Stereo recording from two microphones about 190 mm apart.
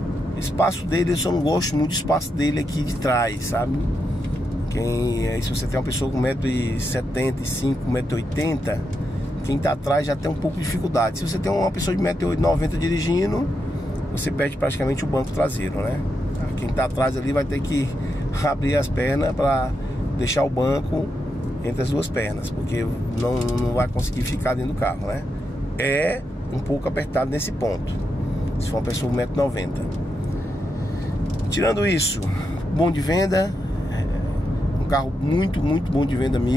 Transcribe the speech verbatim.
espaço dele, eu só não gosto muito do espaço dele aqui de trás, sabe? Quem, aí se você tem uma pessoa com um metro e setenta e cinco, um metro e oitenta, quem tá atrás já tem um pouco de dificuldade. Se você tem uma pessoa de um metro e noventa dirigindo, você perde praticamente o banco traseiro, né? Quem tá atrás ali vai ter que abrir as pernas para deixar o banco entre as duas pernas, porque não, não vai conseguir ficar dentro do carro, né? É um pouco apertado nesse ponto, se for uma pessoa de um metro e noventa. Tirando isso, bom de venda, um carro muito, muito bom de venda mesmo.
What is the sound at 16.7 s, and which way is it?
Speech, 15° left (ahead or behind).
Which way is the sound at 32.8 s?
20° left (ahead or behind).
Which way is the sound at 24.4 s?
10° left (ahead or behind).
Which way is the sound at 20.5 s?
15° left (ahead or behind).